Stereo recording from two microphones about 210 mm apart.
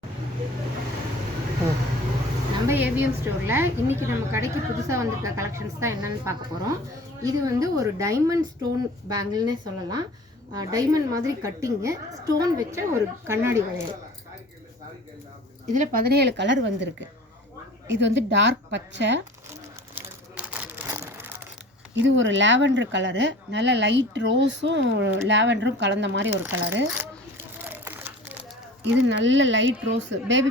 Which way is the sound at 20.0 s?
5° right (ahead or behind).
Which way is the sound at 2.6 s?
10° right (ahead or behind).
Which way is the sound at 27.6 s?
10° right (ahead or behind).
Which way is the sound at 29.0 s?
60° right (ahead or behind).